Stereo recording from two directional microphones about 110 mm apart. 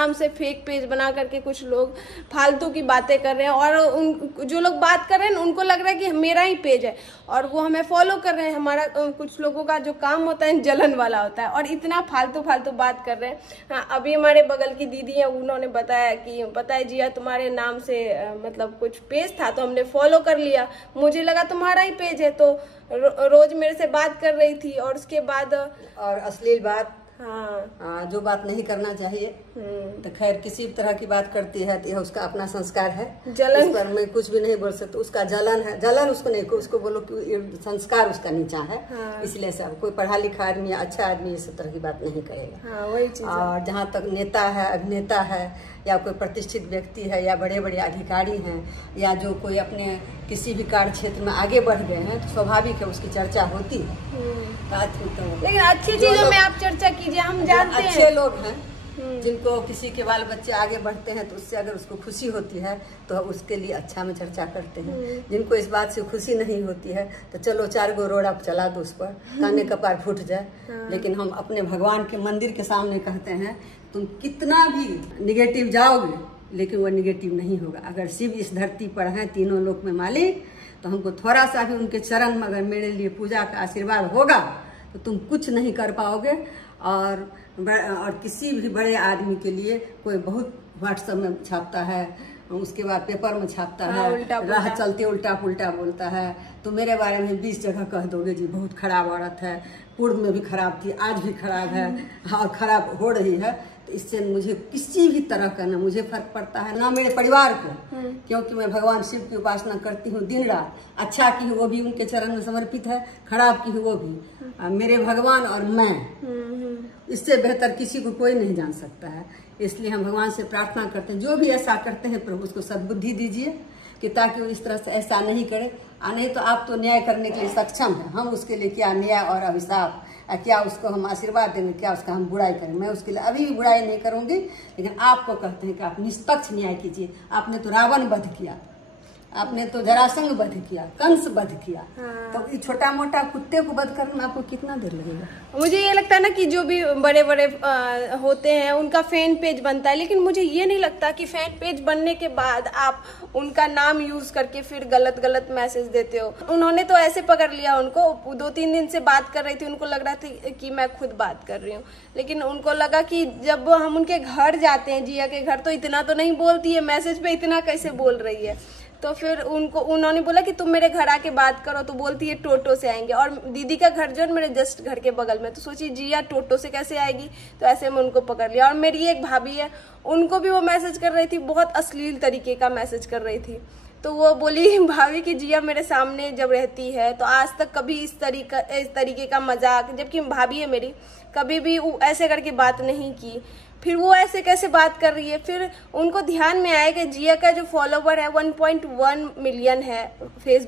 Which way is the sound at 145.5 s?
5° right (ahead or behind).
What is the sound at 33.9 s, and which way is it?
A man's voice, 35° left (ahead or behind).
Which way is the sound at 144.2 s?
45° left (ahead or behind).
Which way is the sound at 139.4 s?
45° left (ahead or behind).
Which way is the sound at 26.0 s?
35° left (ahead or behind).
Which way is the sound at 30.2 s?
60° left (ahead or behind).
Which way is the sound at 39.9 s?
40° left (ahead or behind).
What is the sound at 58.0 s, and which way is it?
A woman's voice, 50° left (ahead or behind).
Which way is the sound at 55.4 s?
25° right (ahead or behind).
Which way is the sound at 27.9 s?
40° left (ahead or behind).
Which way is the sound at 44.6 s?
30° left (ahead or behind).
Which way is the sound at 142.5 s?
20° left (ahead or behind).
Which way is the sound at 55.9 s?
5° right (ahead or behind).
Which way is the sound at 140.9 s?
55° left (ahead or behind).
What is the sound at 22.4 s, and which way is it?
A woman's voice, 5° right (ahead or behind).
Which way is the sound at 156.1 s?
5° left (ahead or behind).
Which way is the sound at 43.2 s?
35° left (ahead or behind).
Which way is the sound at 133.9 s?
35° left (ahead or behind).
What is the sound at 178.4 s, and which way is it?
A woman's voice, 10° left (ahead or behind).